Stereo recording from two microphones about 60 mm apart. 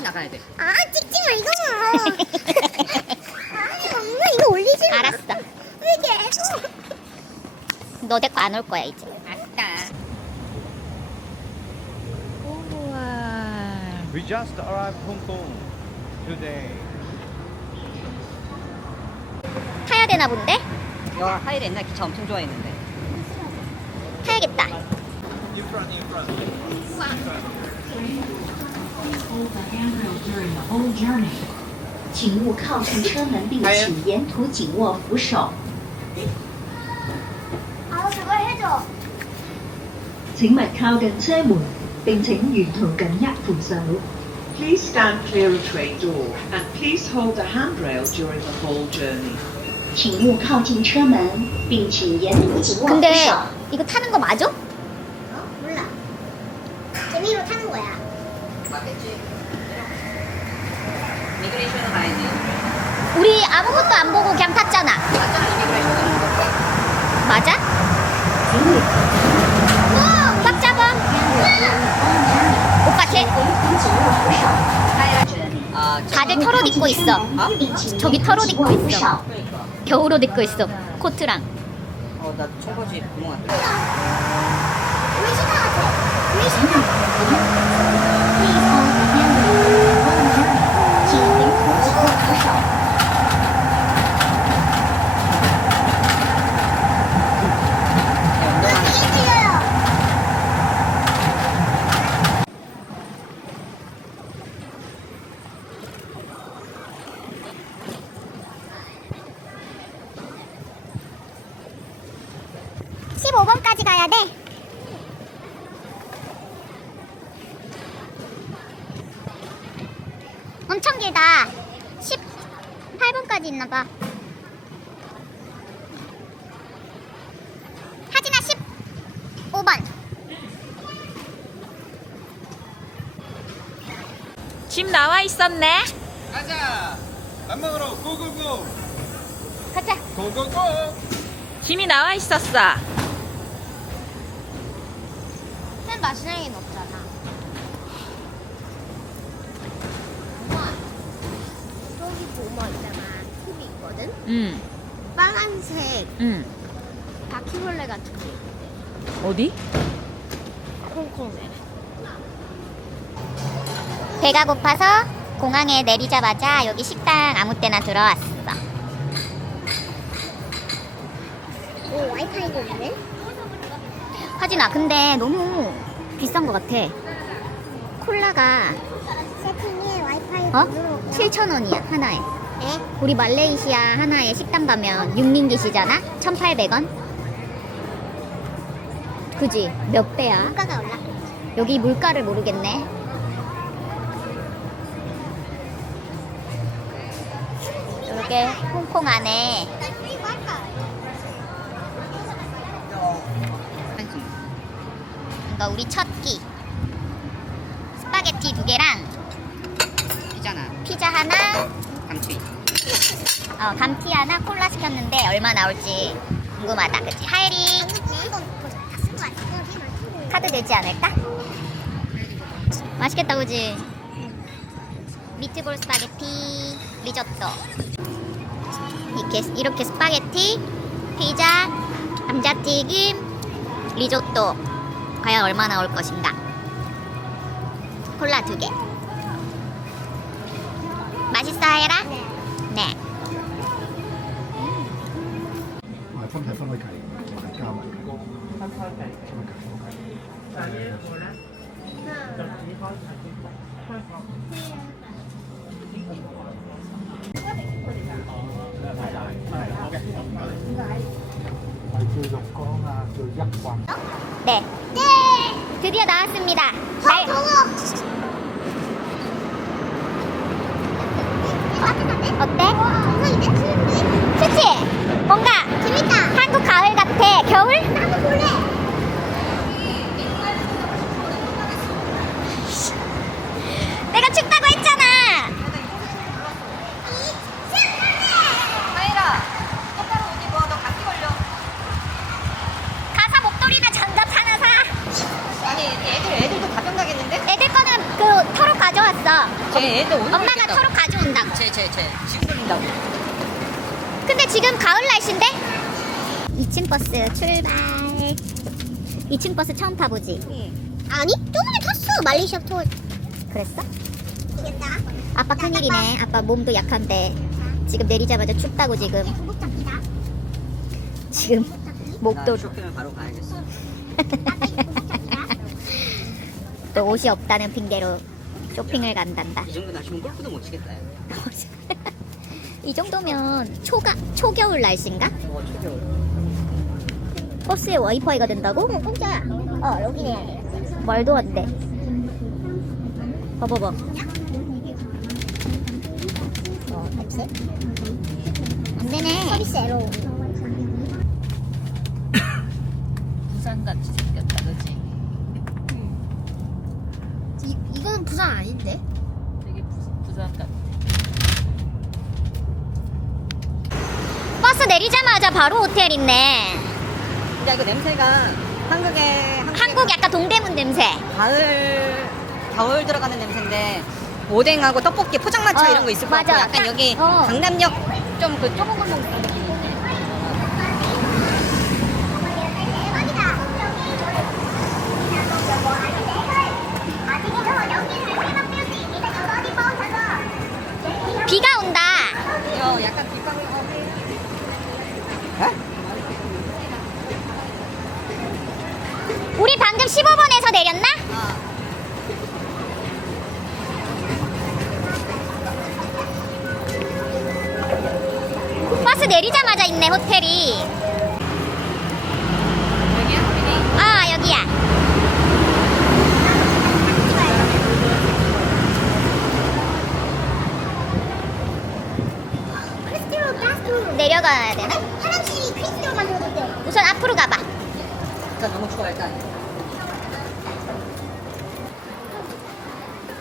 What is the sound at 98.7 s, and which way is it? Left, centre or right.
Children playing, left.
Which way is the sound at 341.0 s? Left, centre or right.
Right.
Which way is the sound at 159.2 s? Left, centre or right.
Right.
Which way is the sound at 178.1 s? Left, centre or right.
Right.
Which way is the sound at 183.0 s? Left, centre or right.
Right.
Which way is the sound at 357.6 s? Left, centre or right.
Right.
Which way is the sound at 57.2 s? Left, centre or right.
Centre.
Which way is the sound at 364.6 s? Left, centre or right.
Centre.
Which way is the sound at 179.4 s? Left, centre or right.
Left.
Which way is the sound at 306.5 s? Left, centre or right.
Right.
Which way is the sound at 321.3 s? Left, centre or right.
Left.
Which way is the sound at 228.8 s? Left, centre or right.
Centre.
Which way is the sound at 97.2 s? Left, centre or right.
Centre.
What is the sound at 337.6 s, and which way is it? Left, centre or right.
Speech, right.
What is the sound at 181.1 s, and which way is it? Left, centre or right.
Speech, right.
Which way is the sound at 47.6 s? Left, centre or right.
Centre.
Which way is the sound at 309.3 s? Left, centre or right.
Right.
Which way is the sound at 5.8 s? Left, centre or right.
Right.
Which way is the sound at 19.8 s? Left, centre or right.
Centre.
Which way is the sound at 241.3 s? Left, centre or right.
Centre.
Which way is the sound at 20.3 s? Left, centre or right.
Centre.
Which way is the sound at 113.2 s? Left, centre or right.
Left.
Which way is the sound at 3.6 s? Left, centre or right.
Right.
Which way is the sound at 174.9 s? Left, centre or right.
Right.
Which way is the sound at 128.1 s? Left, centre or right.
Centre.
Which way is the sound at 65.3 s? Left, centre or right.
Centre.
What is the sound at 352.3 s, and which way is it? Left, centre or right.
Cough, left.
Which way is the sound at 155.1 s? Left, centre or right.
Right.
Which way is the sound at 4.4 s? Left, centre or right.
Right.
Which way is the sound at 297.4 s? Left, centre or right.
Right.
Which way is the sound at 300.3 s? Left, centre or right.
Right.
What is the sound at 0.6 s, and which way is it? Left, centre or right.
A child's voice, right.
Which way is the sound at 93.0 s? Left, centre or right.
Left.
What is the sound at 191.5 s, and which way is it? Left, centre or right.
Speech, right.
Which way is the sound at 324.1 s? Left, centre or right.
Left.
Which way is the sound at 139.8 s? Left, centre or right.
Centre.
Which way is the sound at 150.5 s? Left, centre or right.
Left.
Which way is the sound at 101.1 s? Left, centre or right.
Centre.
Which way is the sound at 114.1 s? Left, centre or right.
Left.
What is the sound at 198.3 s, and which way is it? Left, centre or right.
Speech, centre.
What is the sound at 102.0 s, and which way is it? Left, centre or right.
Vehicle, centre.